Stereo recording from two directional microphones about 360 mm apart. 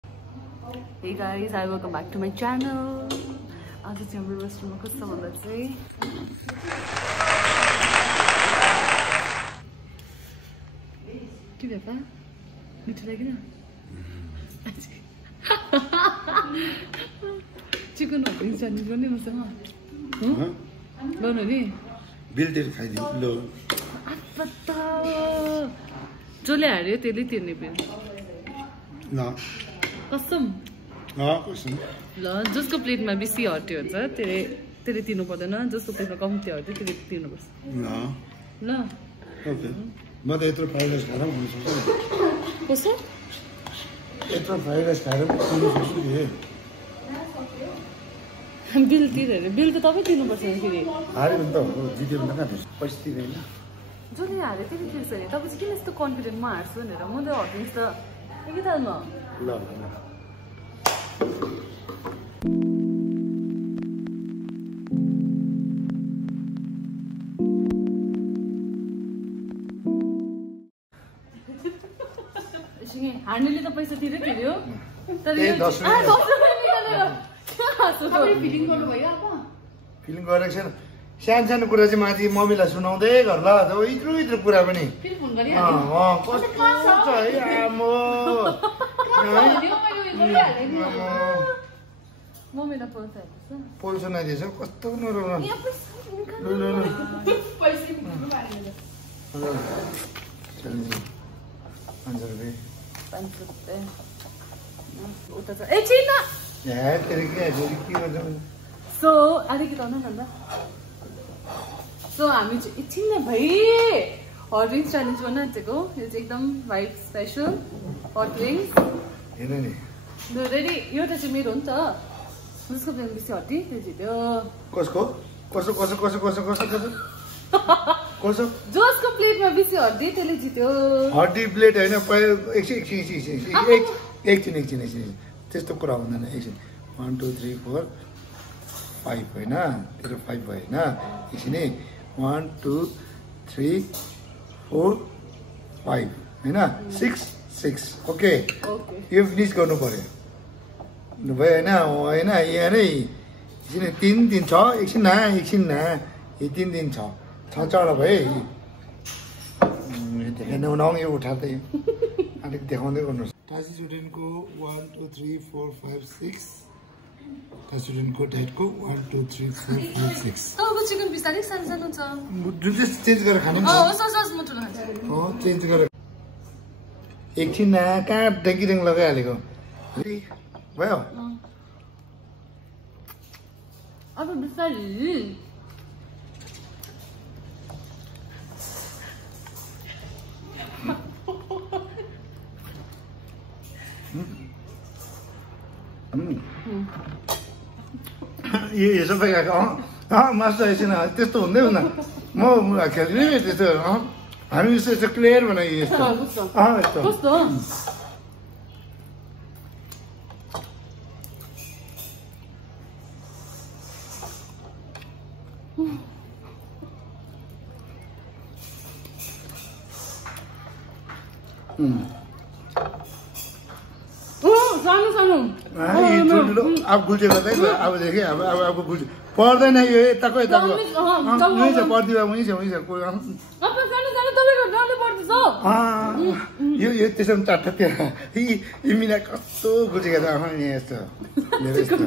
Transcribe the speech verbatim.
Hey guys, I welcome back to my channel. आज चाहिँ हाम्रो रेस्टुरेन्टमा कस्तो भन्दा चाहिँ के बेपा मिठो लाग्यो चिकन हटिङ चाइनिज गर्ने मसँग हो गर्नु नि बिल तिर खाइदिनु लो पत्ता जसले हार्यो त्यसले तिर्ने बिल ल कसम ल जसको प्लेटमा बेसी हट्यो हुन्छ त्यसले त्यसले तिर्नु पर्दैन जसको प्लेटमा कम्ती हट्यो त्यसले तिर्नुपर्छ ल ल ओके म त यत्रो फ्राइड राइस खाएर पनि सक्छु कस्तो यत्रो फ्राइड राइस खाएर पनि सक्छु नि बिल तिरेर बिल त तपाईँ तिर्नुपर्छ फेरि हार्यो भने त हो जित्यो भने त कहाँ तिर्छ पैसा तिर्दैन जसले हार्यो त्यसले तिर्छ नि तपाईँ चाहिँ किन यस्तो कन्फिडेन्ट म हार्छु भनेर म त हटिन्छ त के तालमा ल ल हार्नेले त पैसा तिरै तिर्यो तर फिलिङ गर्नु भयो अब फिलिङ गरेको छैन सानो सानो कुरा चाहिँ माथि मम्मीलाई सुनाउँदै घर ल इत्रो इत्रो कुरा पनि कस्तो है आमो पोल्छ नदिएछ कस्तो नराम्रो पाँच रुपियाँ पाँच रुपियाँ उता छ एकछिन न सो अलिकति आउनु न सो हामी चाहिँ एकछिन न भाइ हट ड्रिङ्क्स च्यालेन्ज गर्न आँटेको यो चाहिँ एकदम वाइट स्पेसल हट ड्रिङ्क्स हेर नि रेडी एउटा चाहिँ मेरो हो नि त जसको प्लेन बेसी हटी त्यो जित्यो कसको कसो कसो कसो कसो कसो कसो कसो जसको प्लेटमा बेसी हड्डी त्यसले जित्यो हड्डी प्लेट हैन एकछिन एकछिन एकछिन एकछिन एकछिन एकछिन त्यस्तो कुरा हुँदैन एकछिन one two three four five हैन तेरो five भयो हैन एकछिन one two three four five हैन six six ओके यो फिनिश गर्नु पर्यो भयो हैन हैन यहाँ नै एकछिन तीन तीन छ एकछिन न एकछिन न यो तीन दिन छ छ चढा भाइ नआउने उठाते अलिक देखाउँदै गर्नुहोस् Tashi स्टुडेन्टको one two three four five six Tashi स्टुडेन्टको डाइटको one two three four five six chicken पिस अलिक सानो सानो छ जुन चाहिँ चेन्ज गरेर खाने हो चेन्ज गरेर एकछिन न कहाँ ड्याङ्की ड्याङ लगाइहालेको भयो अब बिस्तारै ये सबै खाएको मास्टर एकछिन त्यस्तो हुँदै हुँदैन म खेल्दिनँ नि त्यस्तो हामी यस्तो यस्तो क्लियर बनाइयो यस्तो यस्तो अब गुल्चे गर्दै अब देखेँ अब अब अब गुल्चे पर्दैन यो यताको यताको उहीँ छ पर्दियो उहीँ छ उहीँ छ यो यो त्यसो भने चारवटा त्यहाँ यी मिना कस्तो गुल्चे गर्दा यस्तो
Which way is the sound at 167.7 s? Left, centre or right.
Centre.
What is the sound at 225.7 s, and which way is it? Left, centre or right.
Speech, centre.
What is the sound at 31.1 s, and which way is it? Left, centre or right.
Speech, centre.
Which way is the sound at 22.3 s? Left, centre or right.
Centre.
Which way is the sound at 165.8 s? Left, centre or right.
Centre.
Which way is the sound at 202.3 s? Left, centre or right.
Centre.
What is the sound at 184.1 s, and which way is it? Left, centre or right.
A woman's voice, centre.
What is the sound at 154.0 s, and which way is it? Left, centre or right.
Speech, centre.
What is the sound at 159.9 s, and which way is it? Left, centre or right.
Speech, centre.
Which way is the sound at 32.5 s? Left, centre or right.
Centre.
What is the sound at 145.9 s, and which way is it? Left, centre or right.
A man's voice, centre.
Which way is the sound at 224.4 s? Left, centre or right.
Centre.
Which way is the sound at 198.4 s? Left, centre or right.
Centre.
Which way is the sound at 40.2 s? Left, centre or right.
Centre.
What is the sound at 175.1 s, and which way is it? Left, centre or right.
Speech, centre.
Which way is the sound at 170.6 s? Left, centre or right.
Centre.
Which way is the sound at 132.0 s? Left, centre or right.
Centre.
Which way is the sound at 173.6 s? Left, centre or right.
Centre.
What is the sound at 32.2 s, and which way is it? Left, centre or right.
Speech, centre.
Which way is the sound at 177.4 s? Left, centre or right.
Centre.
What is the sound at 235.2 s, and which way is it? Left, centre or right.
A woman's voice, centre.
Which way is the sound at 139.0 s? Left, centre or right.
Centre.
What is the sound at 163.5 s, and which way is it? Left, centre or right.
Speech, centre.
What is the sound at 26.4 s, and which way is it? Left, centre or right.
Speech, centre.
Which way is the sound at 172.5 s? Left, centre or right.
Centre.